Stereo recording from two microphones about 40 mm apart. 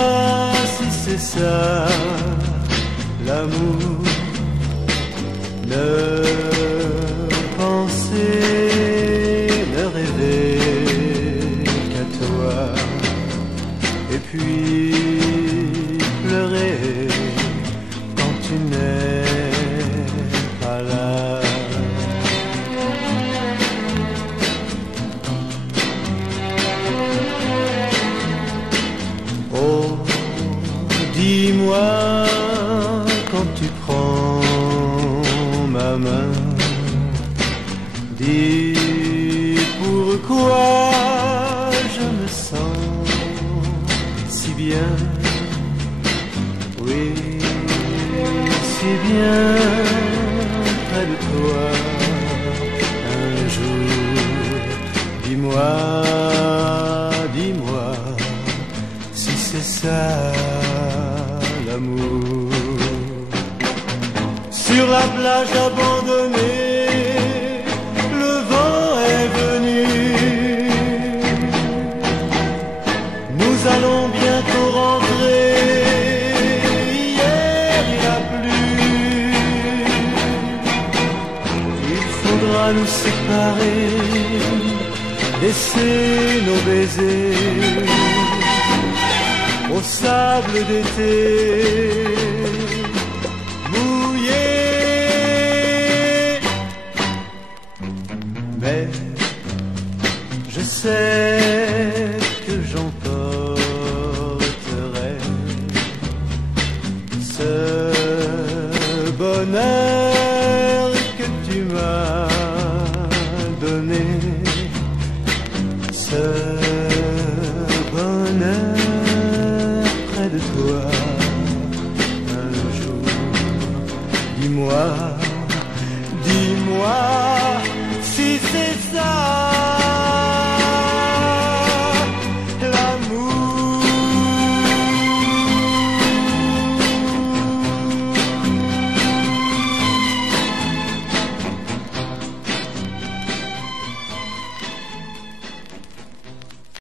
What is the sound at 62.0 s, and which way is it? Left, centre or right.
Music, centre.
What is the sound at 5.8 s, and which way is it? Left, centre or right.
Music, centre.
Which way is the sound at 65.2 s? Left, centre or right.
Left.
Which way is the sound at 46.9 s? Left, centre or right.
Centre.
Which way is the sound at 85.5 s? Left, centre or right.
Left.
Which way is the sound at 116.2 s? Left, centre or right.
Left.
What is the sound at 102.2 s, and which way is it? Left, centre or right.
Music, centre.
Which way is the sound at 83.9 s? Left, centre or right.
Centre.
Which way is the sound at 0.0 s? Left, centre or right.
Centre.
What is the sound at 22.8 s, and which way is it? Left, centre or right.
Music, centre.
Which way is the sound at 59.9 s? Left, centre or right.
Centre.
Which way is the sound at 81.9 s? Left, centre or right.
Centre.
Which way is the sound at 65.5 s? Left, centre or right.
Centre.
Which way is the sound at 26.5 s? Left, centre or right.
Centre.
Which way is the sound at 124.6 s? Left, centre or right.
Centre.